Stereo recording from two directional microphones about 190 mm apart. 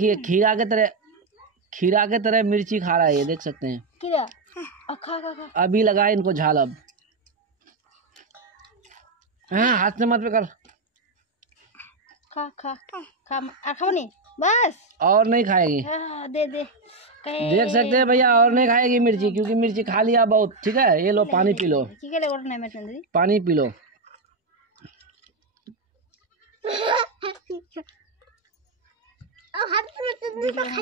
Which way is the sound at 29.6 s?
25° right (ahead or behind).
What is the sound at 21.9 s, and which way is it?
A woman's voice, 40° left (ahead or behind).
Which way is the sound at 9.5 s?
45° right (ahead or behind).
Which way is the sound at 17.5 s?
45° right (ahead or behind).